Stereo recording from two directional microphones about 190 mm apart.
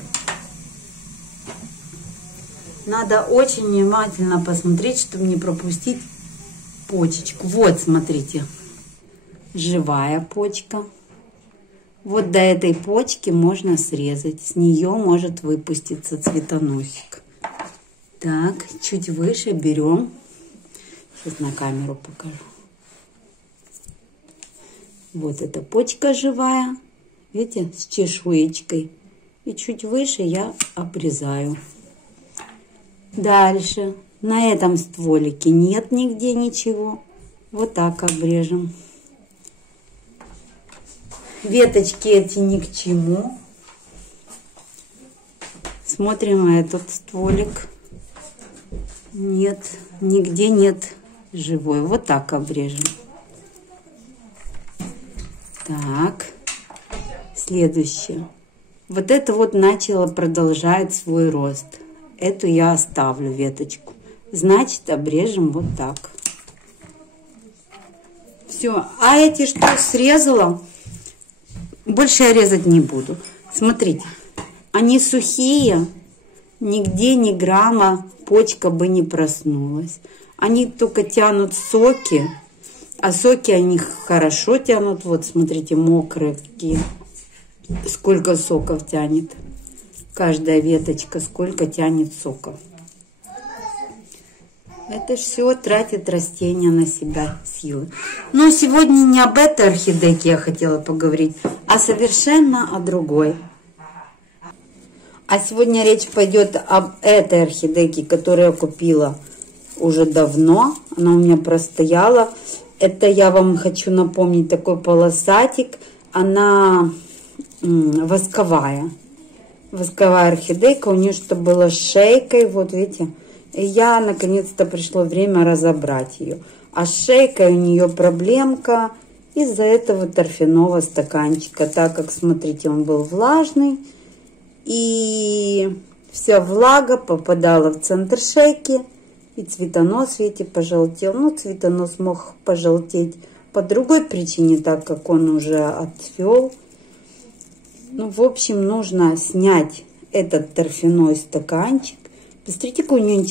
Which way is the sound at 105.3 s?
25° left (ahead or behind).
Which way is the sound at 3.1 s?
70° left (ahead or behind).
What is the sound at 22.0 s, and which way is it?
Speech, 30° left (ahead or behind).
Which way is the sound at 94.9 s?
40° left (ahead or behind).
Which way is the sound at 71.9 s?
50° left (ahead or behind).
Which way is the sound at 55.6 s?
45° left (ahead or behind).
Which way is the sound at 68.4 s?
40° left (ahead or behind).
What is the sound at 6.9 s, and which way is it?
Speech, 70° left (ahead or behind).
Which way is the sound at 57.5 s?
35° left (ahead or behind).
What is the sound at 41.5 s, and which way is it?
Speech, 50° left (ahead or behind).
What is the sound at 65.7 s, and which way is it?
Speech, 35° left (ahead or behind).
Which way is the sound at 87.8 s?
40° left (ahead or behind).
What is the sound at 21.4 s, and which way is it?
Speech, 35° left (ahead or behind).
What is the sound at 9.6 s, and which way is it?
Speech, 35° left (ahead or behind).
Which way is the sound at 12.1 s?
40° left (ahead or behind).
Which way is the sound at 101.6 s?
40° left (ahead or behind).